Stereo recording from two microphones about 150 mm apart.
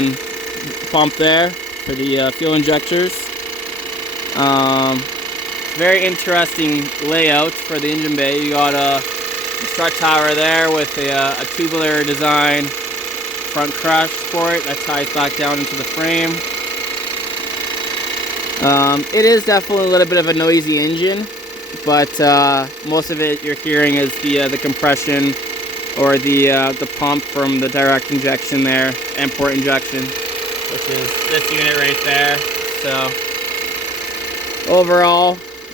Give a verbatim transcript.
pump there for the uh, fuel injectors. Um, very interesting layout for the engine bay. You got a, a strut tower there with a, a tubular design front crash support that ties back down into the frame. Um, it is definitely a little bit of a noisy engine, but uh, most of it you're hearing is the uh, the compression or the uh, the pump from the direct injection there, import injection, which is this unit right there. So overall,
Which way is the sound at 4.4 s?
25° left (ahead or behind).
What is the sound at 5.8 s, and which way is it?
Speech, 10° left (ahead or behind).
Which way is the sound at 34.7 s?
20° left (ahead or behind).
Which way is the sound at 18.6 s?
20° left (ahead or behind).